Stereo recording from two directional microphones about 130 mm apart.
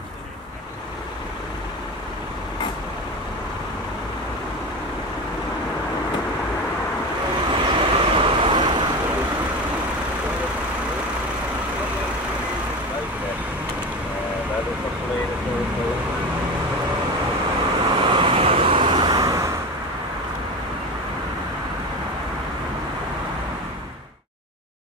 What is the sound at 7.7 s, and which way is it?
Vehicle, 45° right (ahead or behind).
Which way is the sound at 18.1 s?
45° right (ahead or behind).